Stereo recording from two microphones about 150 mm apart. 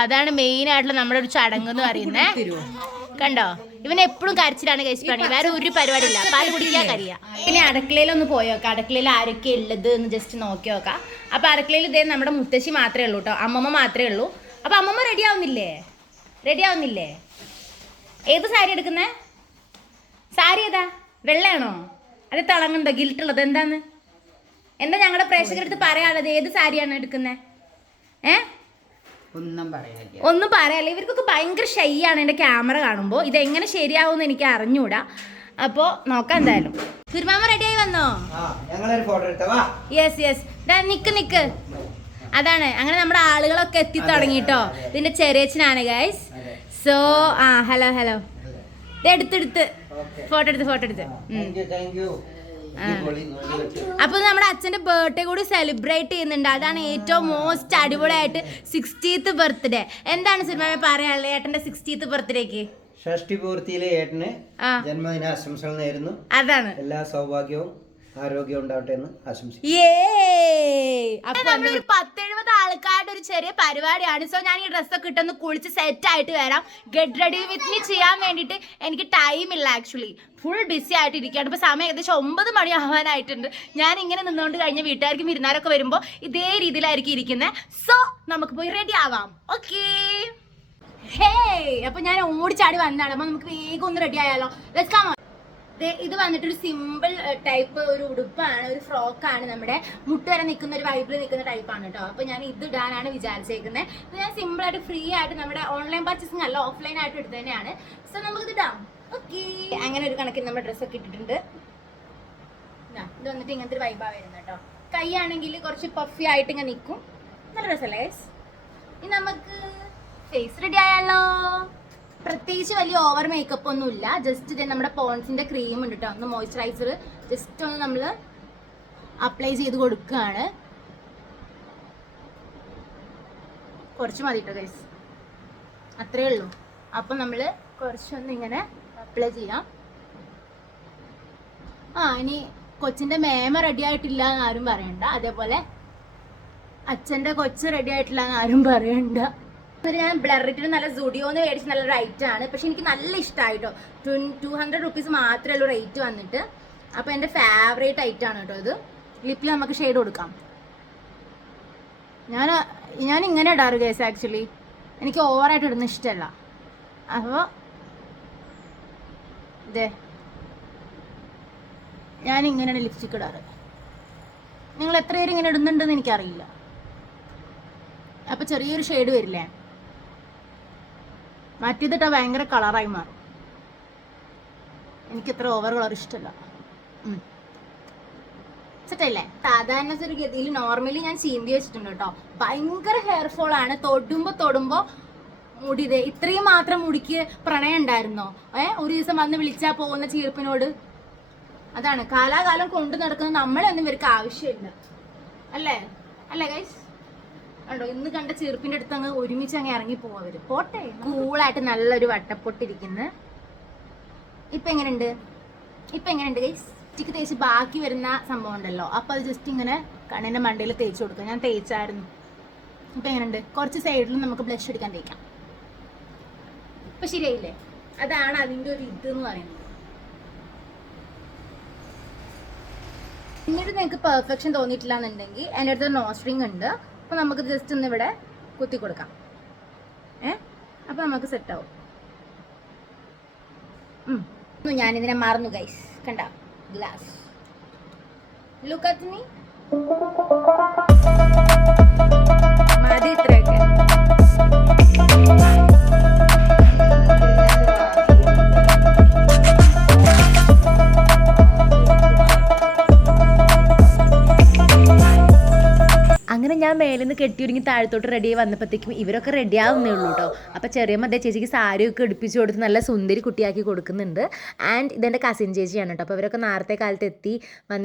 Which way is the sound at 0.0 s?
Centre (ahead or behind).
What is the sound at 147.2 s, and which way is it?
A woman's voice, 10° right (ahead or behind).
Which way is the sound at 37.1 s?
5° left (ahead or behind).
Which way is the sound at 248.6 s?
10° right (ahead or behind).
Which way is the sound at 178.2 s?
20° right (ahead or behind).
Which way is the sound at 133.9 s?
15° right (ahead or behind).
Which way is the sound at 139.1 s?
20° right (ahead or behind).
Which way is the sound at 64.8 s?
25° right (ahead or behind).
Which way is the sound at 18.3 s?
5° right (ahead or behind).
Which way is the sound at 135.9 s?
20° right (ahead or behind).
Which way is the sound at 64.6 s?
Centre (ahead or behind).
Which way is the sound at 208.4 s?
10° right (ahead or behind).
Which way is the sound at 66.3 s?
Centre (ahead or behind).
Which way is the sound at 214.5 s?
15° right (ahead or behind).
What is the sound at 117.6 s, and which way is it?
A woman's voice, 15° right (ahead or behind).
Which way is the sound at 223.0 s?
20° right (ahead or behind).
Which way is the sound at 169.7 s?
20° right (ahead or behind).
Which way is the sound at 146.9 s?
20° right (ahead or behind).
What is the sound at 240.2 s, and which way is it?
A woman's voice, 15° right (ahead or behind).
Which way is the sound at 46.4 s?
Centre (ahead or behind).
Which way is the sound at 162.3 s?
20° right (ahead or behind).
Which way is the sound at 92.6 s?
Centre (ahead or behind).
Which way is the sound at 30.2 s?
5° right (ahead or behind).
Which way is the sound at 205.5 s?
10° right (ahead or behind).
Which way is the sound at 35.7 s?
10° left (ahead or behind).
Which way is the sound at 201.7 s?
20° right (ahead or behind).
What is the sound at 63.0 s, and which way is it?
Speech, 15° right (ahead or behind).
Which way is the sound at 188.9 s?
20° right (ahead or behind).